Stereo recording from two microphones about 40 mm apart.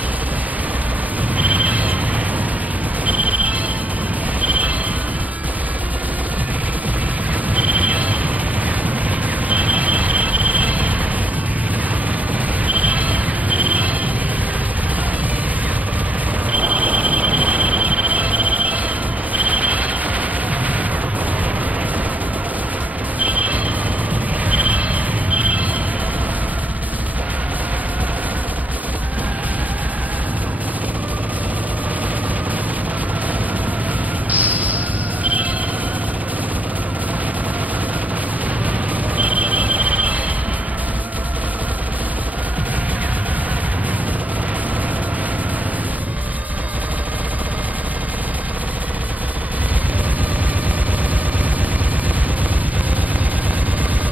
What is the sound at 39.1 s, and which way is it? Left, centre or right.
Train, right.